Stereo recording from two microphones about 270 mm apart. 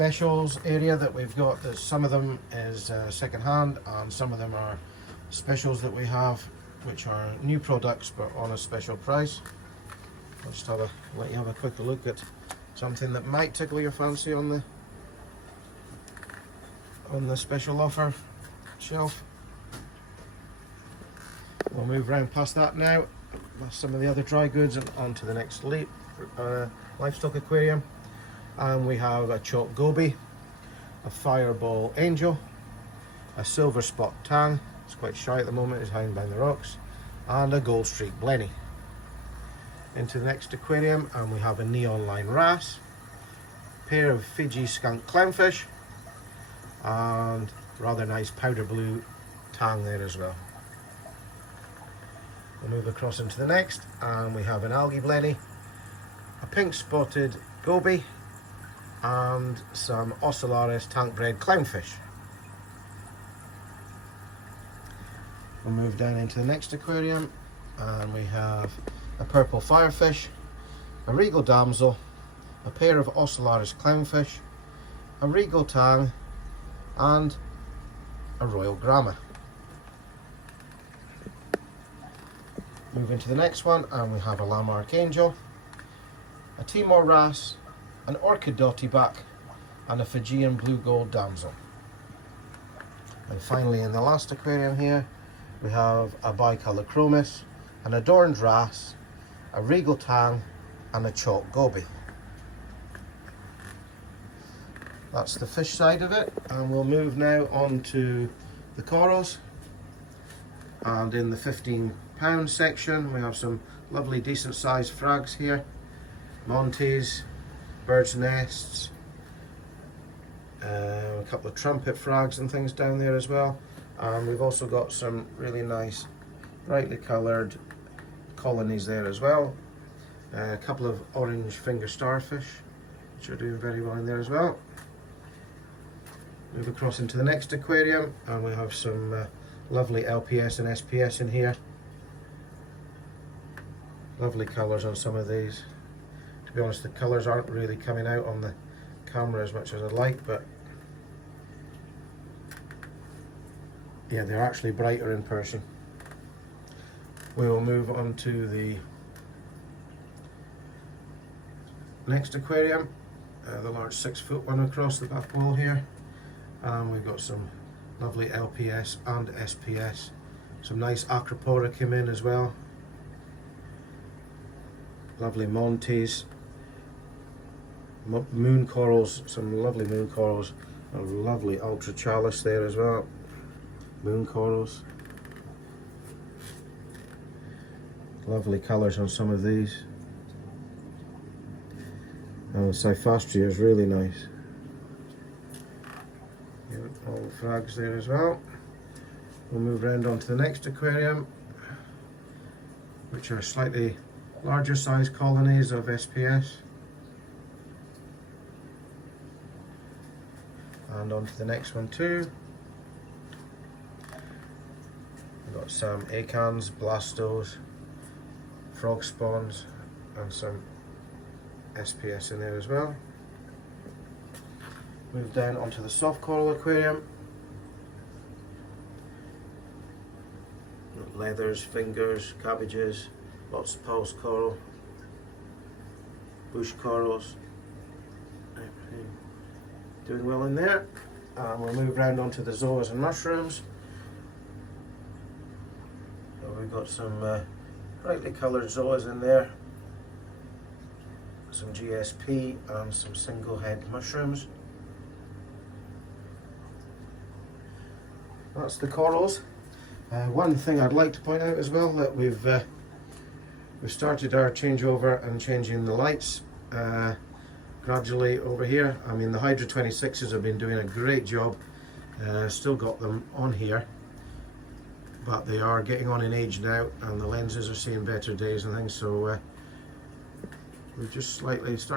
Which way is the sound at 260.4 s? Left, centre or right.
Centre.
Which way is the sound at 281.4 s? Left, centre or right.
Centre.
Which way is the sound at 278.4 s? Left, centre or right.
Centre.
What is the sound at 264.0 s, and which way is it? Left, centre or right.
Speech, right.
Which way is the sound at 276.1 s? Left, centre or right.
Right.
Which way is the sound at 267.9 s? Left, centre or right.
Centre.